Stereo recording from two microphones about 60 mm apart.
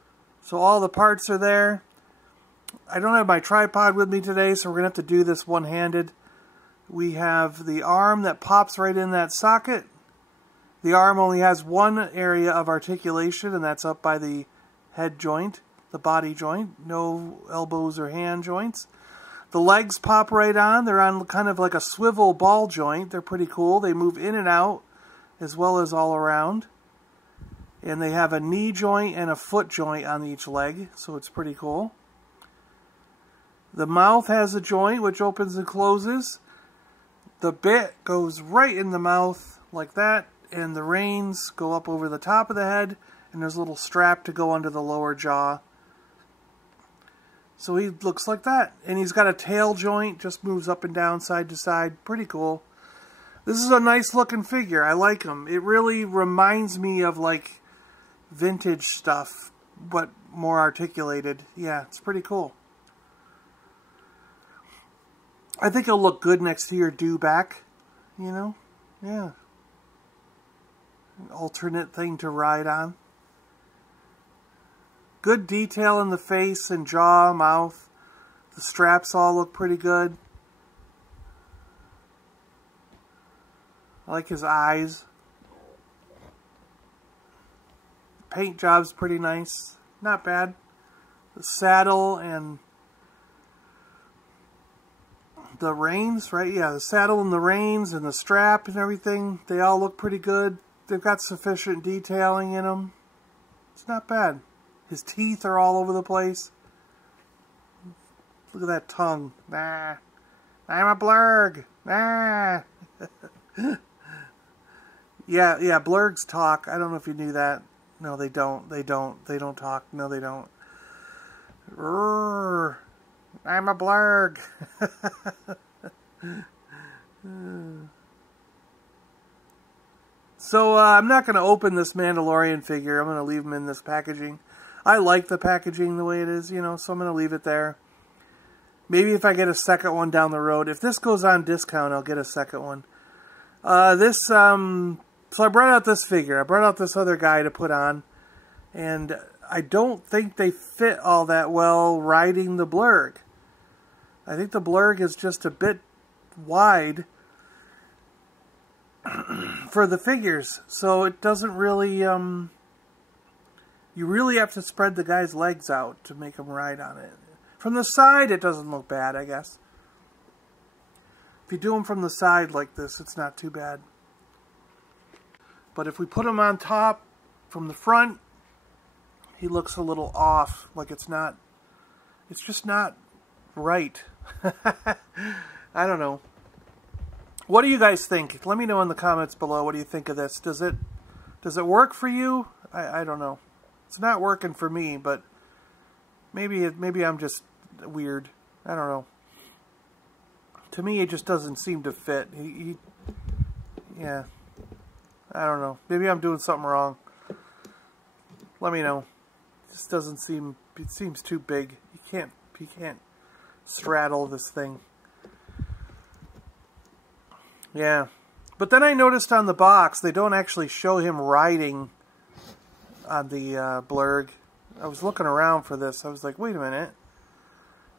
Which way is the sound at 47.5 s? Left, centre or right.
Right.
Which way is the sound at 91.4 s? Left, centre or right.
Right.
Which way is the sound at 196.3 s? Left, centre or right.
Right.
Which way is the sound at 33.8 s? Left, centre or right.
Right.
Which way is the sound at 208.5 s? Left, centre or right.
Right.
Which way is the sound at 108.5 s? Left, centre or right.
Right.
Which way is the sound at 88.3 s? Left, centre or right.
Right.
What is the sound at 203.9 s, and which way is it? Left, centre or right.
Speech, right.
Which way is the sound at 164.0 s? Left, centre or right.
Right.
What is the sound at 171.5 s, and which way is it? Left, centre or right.
Speech, right.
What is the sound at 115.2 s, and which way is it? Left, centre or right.
A man's voice, right.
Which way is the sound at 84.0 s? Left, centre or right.
Right.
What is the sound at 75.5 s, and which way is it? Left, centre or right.
Speech, right.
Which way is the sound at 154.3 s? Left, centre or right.
Right.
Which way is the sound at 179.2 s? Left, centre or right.
Right.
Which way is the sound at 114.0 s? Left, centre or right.
Right.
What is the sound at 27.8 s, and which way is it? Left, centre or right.
Speech, right.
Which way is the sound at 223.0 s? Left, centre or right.
Right.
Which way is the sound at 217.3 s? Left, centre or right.
Right.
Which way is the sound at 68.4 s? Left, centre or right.
Right.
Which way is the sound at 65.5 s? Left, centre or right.
Right.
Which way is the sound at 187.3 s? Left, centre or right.
Right.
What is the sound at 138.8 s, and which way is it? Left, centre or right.
Speech, right.